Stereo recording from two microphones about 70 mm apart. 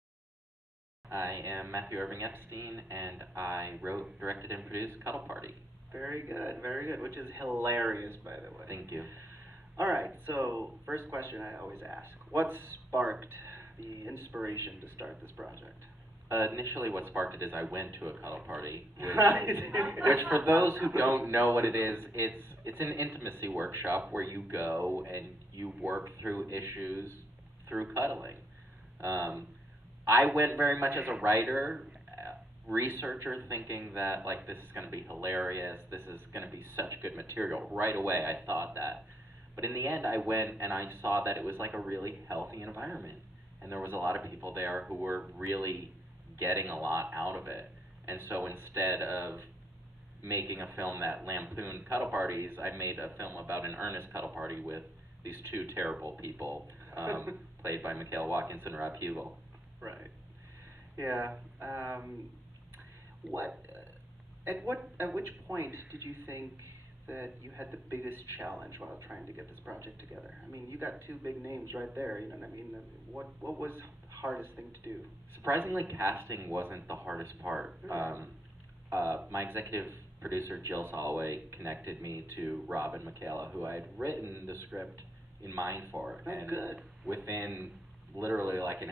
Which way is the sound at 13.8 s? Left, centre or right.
Right.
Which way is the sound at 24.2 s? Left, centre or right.
Right.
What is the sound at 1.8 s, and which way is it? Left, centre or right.
A man's voice, right.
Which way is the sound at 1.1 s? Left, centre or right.
Right.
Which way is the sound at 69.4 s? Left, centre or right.
Right.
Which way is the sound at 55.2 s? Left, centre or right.
Right.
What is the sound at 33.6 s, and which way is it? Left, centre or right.
Speech, right.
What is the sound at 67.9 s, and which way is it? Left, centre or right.
Speech, right.